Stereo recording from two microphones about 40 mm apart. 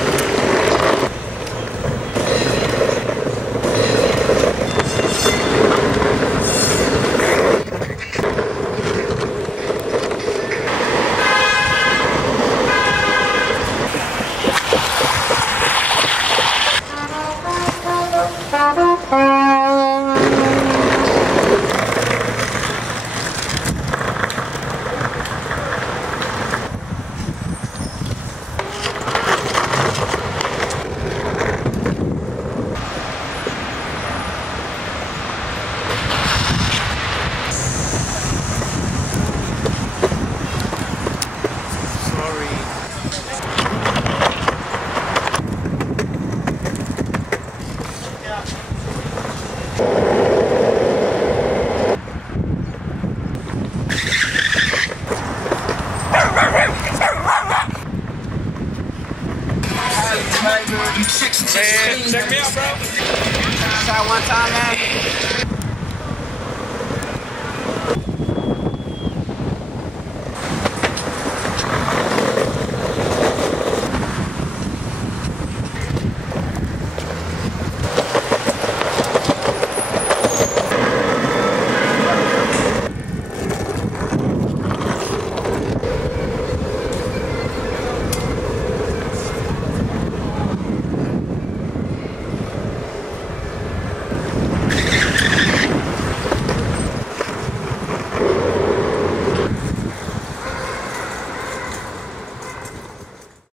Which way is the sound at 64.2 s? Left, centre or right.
Centre.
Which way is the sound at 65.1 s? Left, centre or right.
Centre.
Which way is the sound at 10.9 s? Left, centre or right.
Centre.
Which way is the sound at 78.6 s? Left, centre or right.
Centre.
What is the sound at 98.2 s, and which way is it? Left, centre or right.
Vehicle, left.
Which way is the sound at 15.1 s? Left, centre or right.
Left.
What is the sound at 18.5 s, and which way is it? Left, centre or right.
Music, centre.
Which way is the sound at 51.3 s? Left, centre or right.
Left.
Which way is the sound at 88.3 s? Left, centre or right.
Centre.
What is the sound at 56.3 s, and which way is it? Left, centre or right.
Bow-wow, left.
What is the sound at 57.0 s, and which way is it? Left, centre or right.
Dog, left.